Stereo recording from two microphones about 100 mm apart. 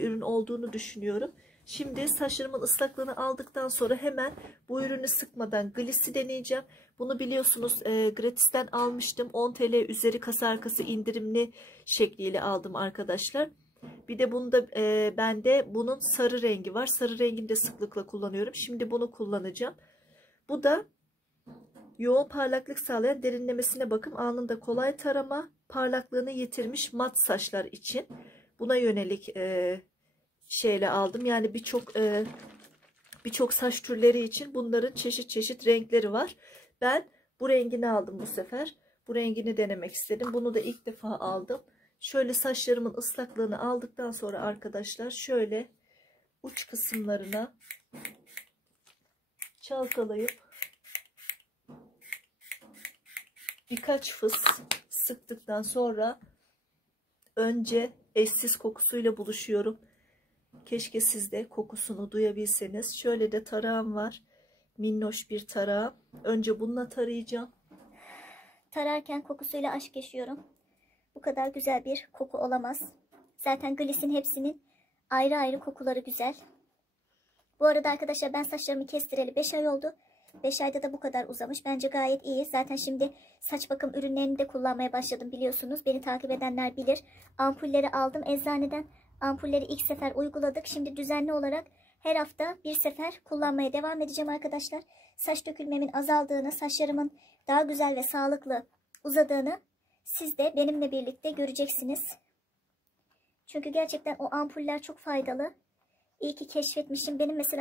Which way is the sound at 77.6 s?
25° left (ahead or behind).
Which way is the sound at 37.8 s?
20° left (ahead or behind).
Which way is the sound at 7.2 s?
35° left (ahead or behind).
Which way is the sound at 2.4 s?
25° left (ahead or behind).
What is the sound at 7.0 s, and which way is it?
Speech, 50° left (ahead or behind).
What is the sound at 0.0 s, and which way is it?
Speech, 20° left (ahead or behind).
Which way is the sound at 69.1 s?
5° left (ahead or behind).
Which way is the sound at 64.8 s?
30° left (ahead or behind).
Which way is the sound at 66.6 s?
10° left (ahead or behind).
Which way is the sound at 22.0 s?
20° left (ahead or behind).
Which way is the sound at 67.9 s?
10° left (ahead or behind).